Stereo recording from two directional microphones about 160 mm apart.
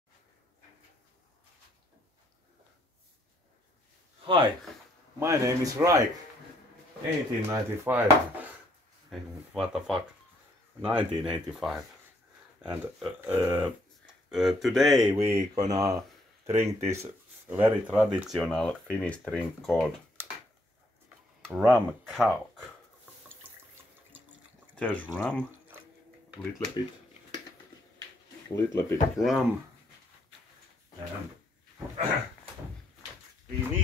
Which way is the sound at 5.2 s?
20° right (ahead or behind).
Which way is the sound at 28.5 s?
15° left (ahead or behind).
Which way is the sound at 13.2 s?
15° right (ahead or behind).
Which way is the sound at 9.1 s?
5° right (ahead or behind).